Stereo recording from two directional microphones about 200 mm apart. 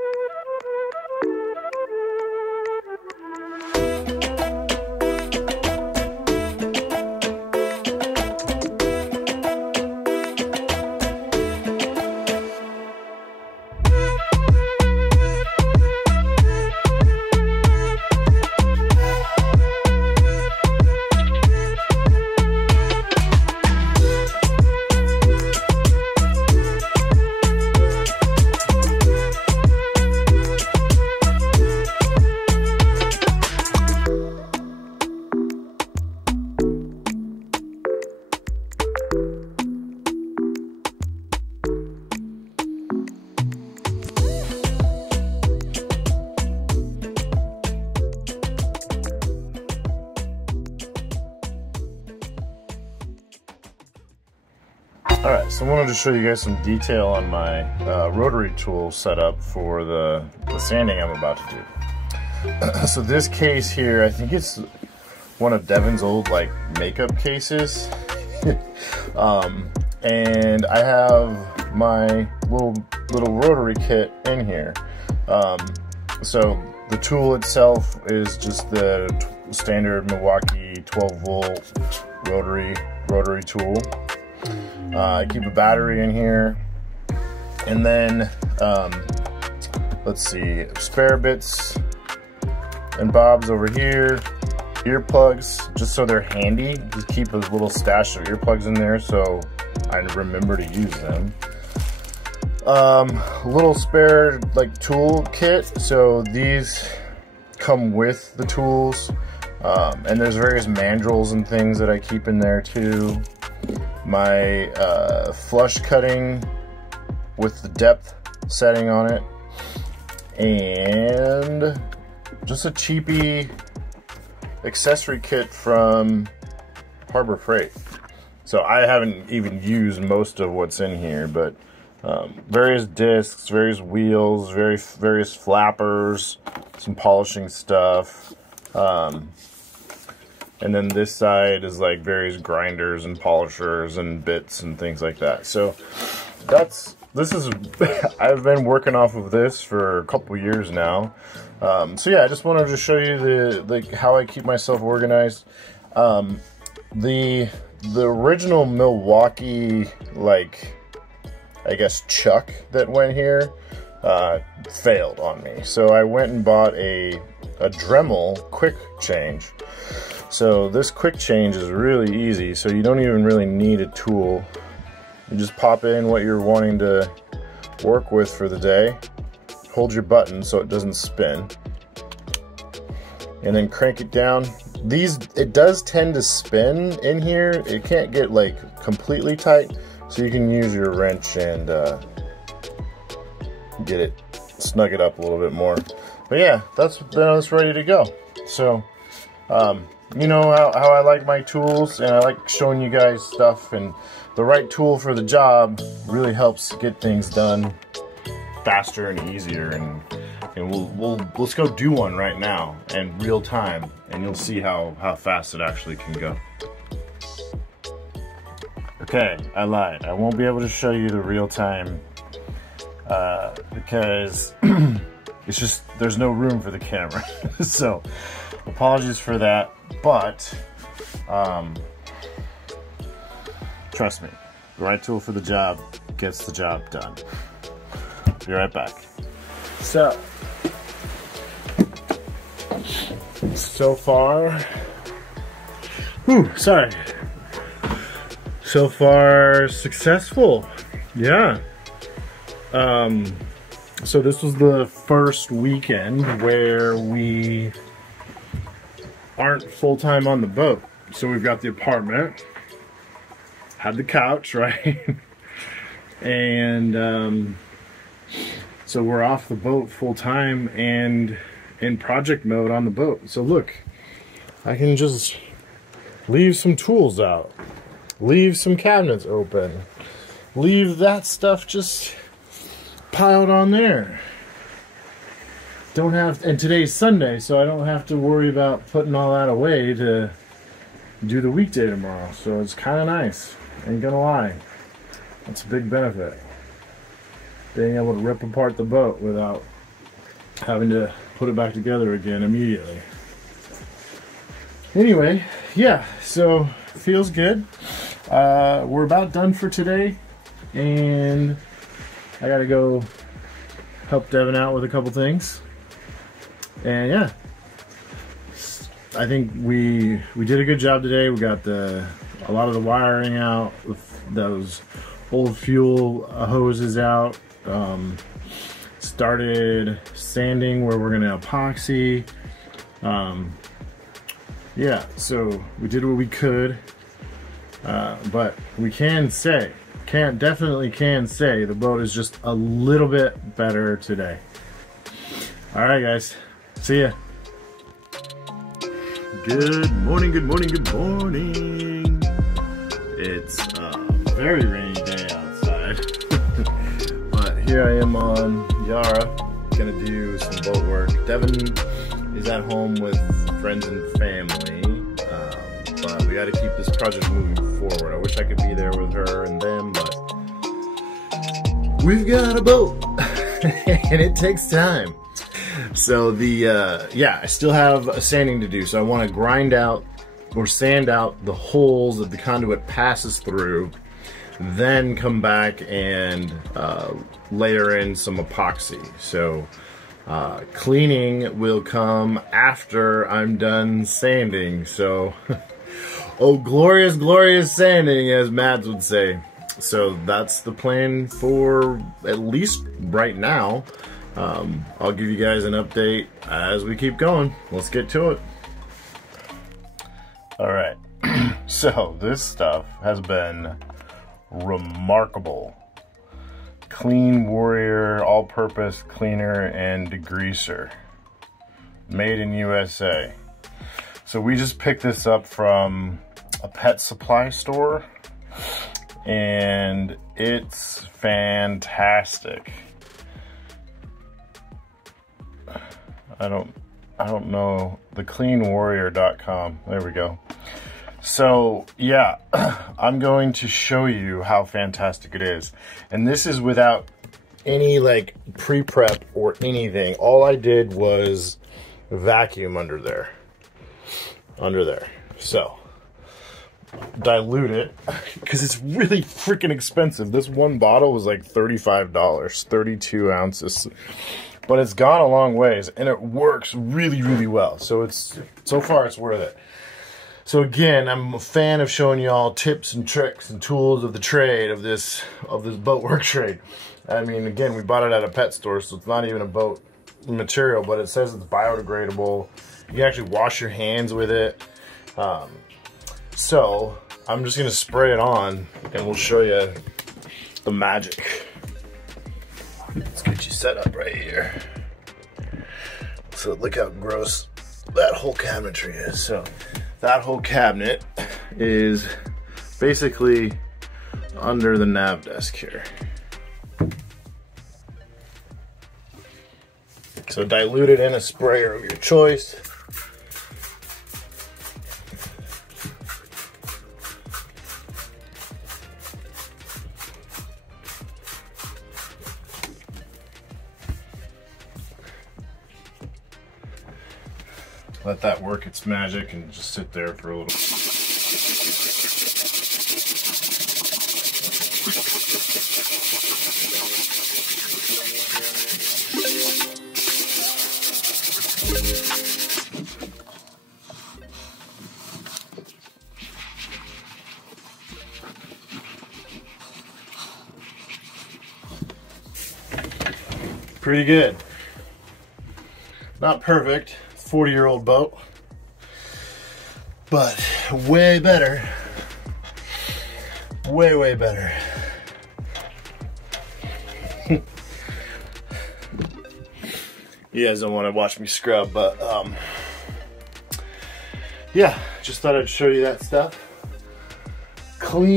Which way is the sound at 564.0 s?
45° left (ahead or behind).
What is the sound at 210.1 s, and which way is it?
Speech, centre (ahead or behind).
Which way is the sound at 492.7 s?
5° right (ahead or behind).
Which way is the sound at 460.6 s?
50° left (ahead or behind).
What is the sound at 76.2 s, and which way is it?
Speech, 20° right (ahead or behind).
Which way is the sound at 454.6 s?
25° left (ahead or behind).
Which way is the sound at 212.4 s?
Centre (ahead or behind).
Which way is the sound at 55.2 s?
15° right (ahead or behind).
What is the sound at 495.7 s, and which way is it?
Music, centre (ahead or behind).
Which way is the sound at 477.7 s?
Centre (ahead or behind).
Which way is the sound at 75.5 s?
Centre (ahead or behind).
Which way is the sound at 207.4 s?
Centre (ahead or behind).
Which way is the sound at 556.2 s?
25° left (ahead or behind).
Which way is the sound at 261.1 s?
Centre (ahead or behind).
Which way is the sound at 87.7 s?
20° right (ahead or behind).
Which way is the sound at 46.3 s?
Centre (ahead or behind).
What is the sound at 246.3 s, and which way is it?
Speech, 25° left (ahead or behind).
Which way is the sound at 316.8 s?
15° left (ahead or behind).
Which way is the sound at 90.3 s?
15° right (ahead or behind).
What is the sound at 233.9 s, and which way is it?
Speech, 15° right (ahead or behind).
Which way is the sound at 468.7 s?
30° left (ahead or behind).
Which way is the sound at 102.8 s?
20° right (ahead or behind).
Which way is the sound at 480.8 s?
15° left (ahead or behind).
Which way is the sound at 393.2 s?
10° right (ahead or behind).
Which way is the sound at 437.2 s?
5° left (ahead or behind).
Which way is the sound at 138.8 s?
15° right (ahead or behind).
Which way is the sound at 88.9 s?
Centre (ahead or behind).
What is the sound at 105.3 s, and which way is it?
Speech, 20° right (ahead or behind).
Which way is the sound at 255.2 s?
20° left (ahead or behind).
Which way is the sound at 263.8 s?
10° left (ahead or behind).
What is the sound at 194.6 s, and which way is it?
Speech, 15° right (ahead or behind).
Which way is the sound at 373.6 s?
10° right (ahead or behind).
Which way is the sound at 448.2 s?
20° left (ahead or behind).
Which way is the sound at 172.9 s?
10° right (ahead or behind).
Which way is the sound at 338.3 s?
Centre (ahead or behind).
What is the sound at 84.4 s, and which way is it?
Speech, 20° right (ahead or behind).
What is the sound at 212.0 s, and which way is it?
Speech, 10° left (ahead or behind).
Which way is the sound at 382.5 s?
10° right (ahead or behind).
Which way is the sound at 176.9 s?
Centre (ahead or behind).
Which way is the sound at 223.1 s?
15° right (ahead or behind).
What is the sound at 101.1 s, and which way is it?
Speech, centre (ahead or behind).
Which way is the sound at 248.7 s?
Centre (ahead or behind).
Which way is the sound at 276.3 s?
60° left (ahead or behind).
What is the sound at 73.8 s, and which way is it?
Speech, 25° right (ahead or behind).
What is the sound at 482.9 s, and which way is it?
Speech, 5° left (ahead or behind).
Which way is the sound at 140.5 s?
15° right (ahead or behind).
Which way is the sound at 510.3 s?
5° left (ahead or behind).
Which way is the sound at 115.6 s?
20° right (ahead or behind).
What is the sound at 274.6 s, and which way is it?
Speech, 45° left (ahead or behind).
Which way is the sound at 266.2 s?
10° left (ahead or behind).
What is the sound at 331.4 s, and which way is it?
Speech, centre (ahead or behind).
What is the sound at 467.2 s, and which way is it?
Speech, 10° left (ahead or behind).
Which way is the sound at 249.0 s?
15° left (ahead or behind).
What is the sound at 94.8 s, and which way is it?
Speech, 10° right (ahead or behind).